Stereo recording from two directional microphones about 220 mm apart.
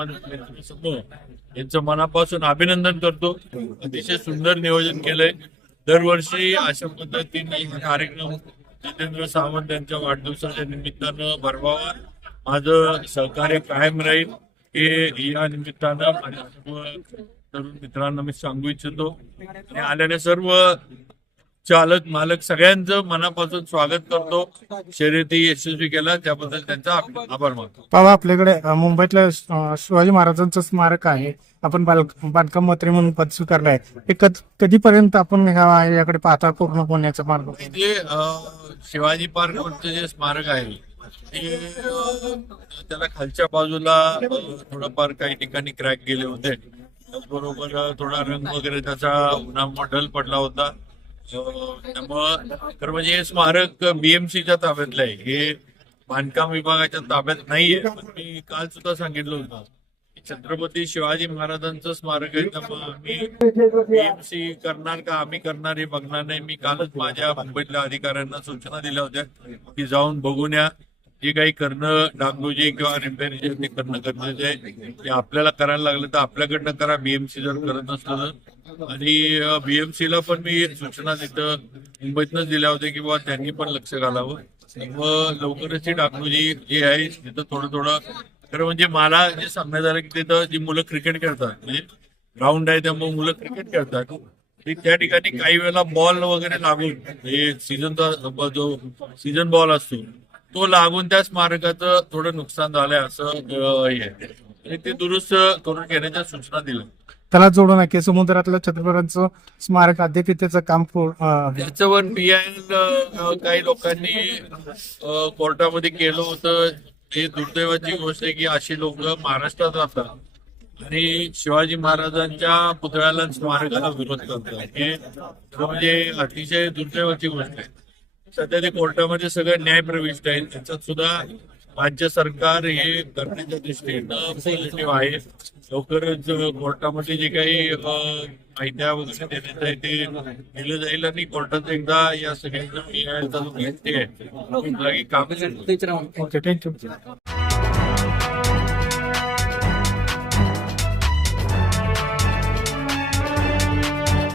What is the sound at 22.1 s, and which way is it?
Speech, centre (ahead or behind).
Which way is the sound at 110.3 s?
20° right (ahead or behind).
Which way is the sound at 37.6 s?
Centre (ahead or behind).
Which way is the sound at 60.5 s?
5° right (ahead or behind).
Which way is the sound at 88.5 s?
Centre (ahead or behind).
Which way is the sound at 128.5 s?
Centre (ahead or behind).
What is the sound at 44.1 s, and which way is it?
A man's voice, centre (ahead or behind).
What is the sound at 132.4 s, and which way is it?
A man's voice, 5° right (ahead or behind).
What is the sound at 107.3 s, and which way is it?
Speech, 20° right (ahead or behind).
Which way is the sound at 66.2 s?
5° right (ahead or behind).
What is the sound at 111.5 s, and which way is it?
Speech, 5° right (ahead or behind).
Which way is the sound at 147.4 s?
Centre (ahead or behind).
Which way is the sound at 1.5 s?
5° right (ahead or behind).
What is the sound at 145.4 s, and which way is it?
Speech, 50° right (ahead or behind).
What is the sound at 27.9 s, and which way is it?
A man's voice, 15° right (ahead or behind).